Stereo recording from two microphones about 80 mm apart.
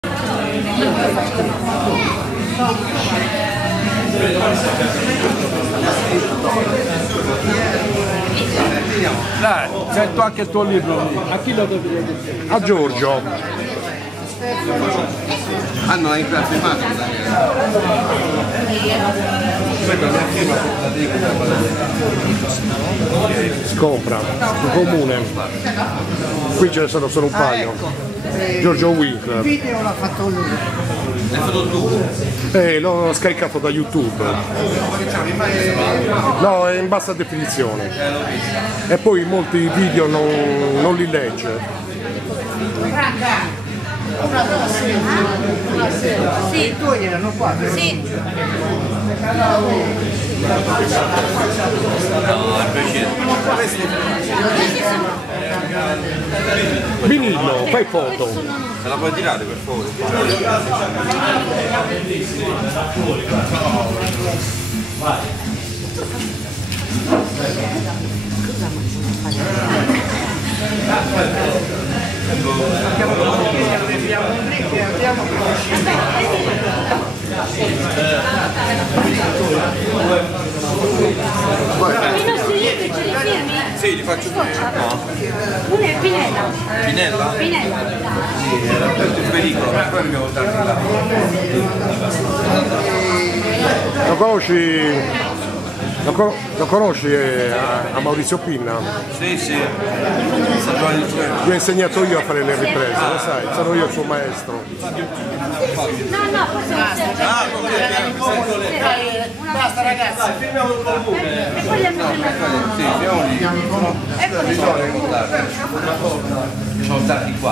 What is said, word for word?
Dai, sento anche il tuo libro lì. A chi lo devi vedere? A Giorgio. Ah no, in classe fatto. Scopra, il comune. Qui ce ne sono solo un paio. Giorgio Winkler. Il video l'ha fatto lui. L'hai fatto tu? Eh, l'ho scaricato da YouTube. No, è in bassa definizione. E poi molti video non, non li legge. Sì. I tuoi erano qua? Sì. Vinillo, fai foto. Me la puoi tirare per favore? I nostri libri ce li firmi? Sì, li faccio io. No. Uno è Pinella. Pinella? Pinella. Sì, era aperto in pericolo, ma poi dobbiamo darli là. Lo conosci? Lo, con lo conosci eh, a, a Maurizio Pinna? Sì, sì. Gli ho insegnato io a fare le riprese, ah, lo sai, sono io il suo maestro. No, no, forse ah, basta ragazzi, firmiamo il comune. E poi andiamo a sì, firmiamo lì. Eccoli. Sono stati qua.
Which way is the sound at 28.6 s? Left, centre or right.
Left.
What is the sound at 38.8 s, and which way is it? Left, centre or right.
A man's voice, centre.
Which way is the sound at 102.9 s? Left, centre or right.
Centre.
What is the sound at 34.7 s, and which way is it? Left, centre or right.
A woman's voice, centre.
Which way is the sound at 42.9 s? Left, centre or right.
Centre.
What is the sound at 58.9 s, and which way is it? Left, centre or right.
Speech, centre.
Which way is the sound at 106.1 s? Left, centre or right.
Centre.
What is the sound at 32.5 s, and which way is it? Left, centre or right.
A man's voice, left.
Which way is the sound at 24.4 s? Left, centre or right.
Centre.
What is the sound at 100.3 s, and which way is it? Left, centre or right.
Speech, centre.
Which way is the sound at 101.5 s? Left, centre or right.
Left.